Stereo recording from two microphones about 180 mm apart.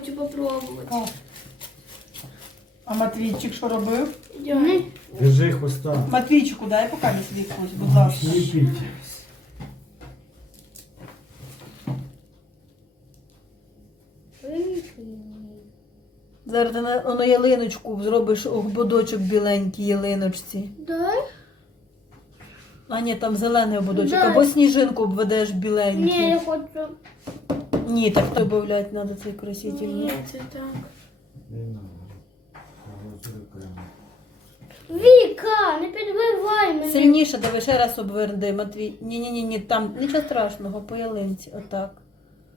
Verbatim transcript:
Хочу попробувати. О. А Матвійчик що робив? Mm. Держи хвоста. Матвійчику дай поки свій хвост, будь ласка. Зараз ти на, на ялиночку зробиш ободочок біленький ялиночці. Дай. А ні, там зелений ободочок. Дай. Або сніжинку обведеш біленький. Ні, я хочу. Ні, так додавати треба цей краситель. Ні, це так. Віка, не підбивай мене. Сильніше, давай ще раз обверни, Матвій. Ні-ні-ні, там нічого страшного, по ялинці, отак.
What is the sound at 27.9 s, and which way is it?
A woman's voice, 25° left (ahead or behind).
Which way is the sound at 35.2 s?
5° right (ahead or behind).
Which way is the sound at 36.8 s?
30° left (ahead or behind).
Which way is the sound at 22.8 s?
25° left (ahead or behind).